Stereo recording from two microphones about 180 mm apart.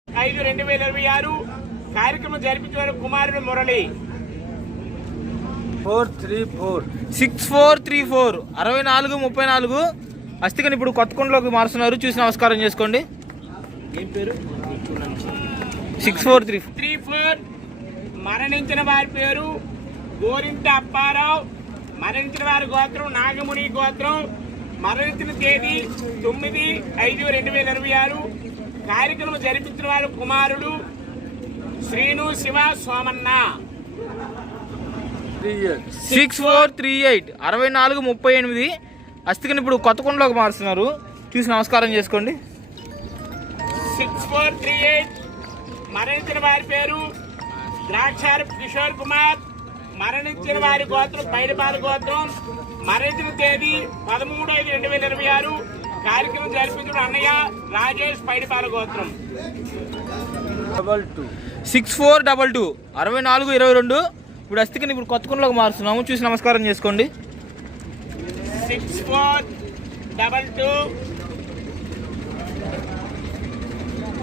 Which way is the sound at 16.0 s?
5° right (ahead or behind).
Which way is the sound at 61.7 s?
Centre (ahead or behind).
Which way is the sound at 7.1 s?
Centre (ahead or behind).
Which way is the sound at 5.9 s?
15° right (ahead or behind).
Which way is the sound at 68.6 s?
50° right (ahead or behind).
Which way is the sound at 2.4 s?
40° right (ahead or behind).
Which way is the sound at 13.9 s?
60° right (ahead or behind).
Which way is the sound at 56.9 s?
45° right (ahead or behind).